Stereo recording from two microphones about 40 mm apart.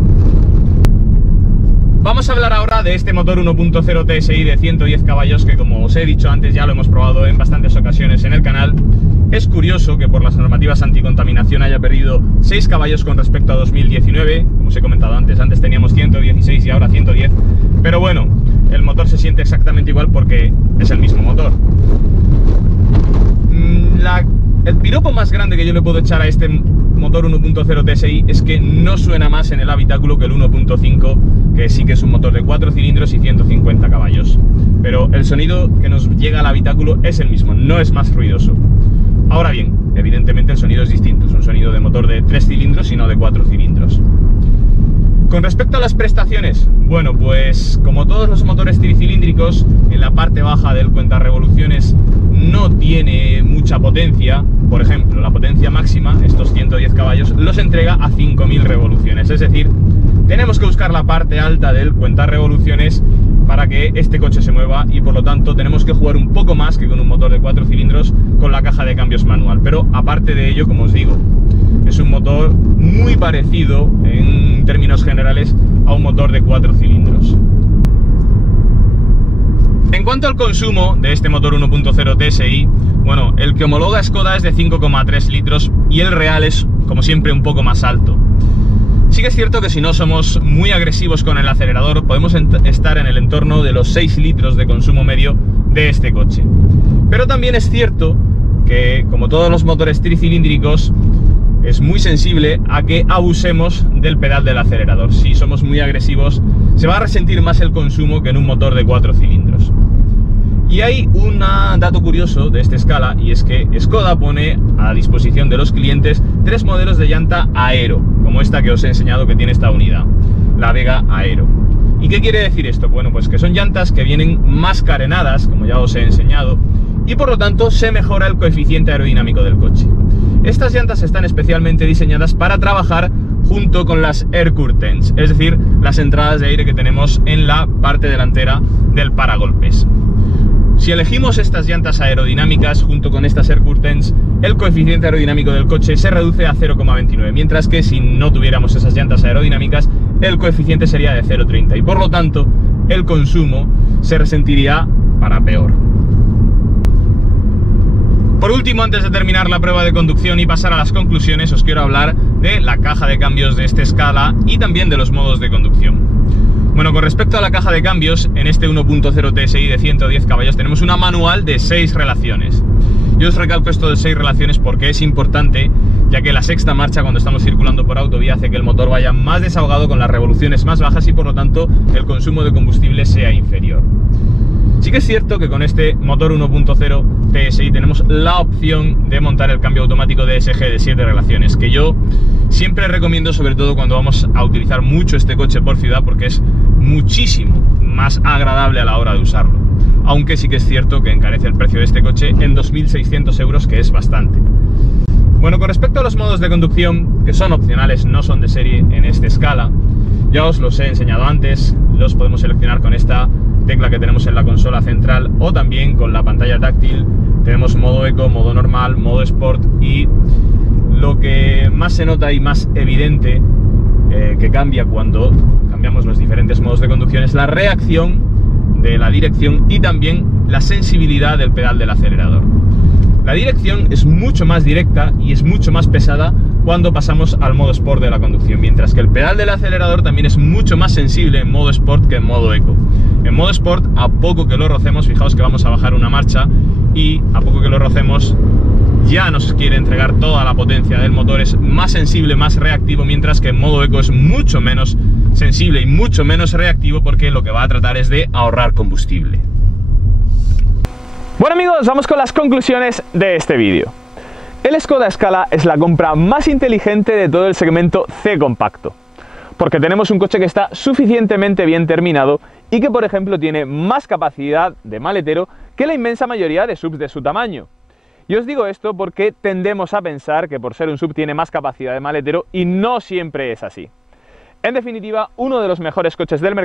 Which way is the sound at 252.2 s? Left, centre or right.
Left.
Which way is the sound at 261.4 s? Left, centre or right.
Centre.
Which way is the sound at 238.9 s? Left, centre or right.
Centre.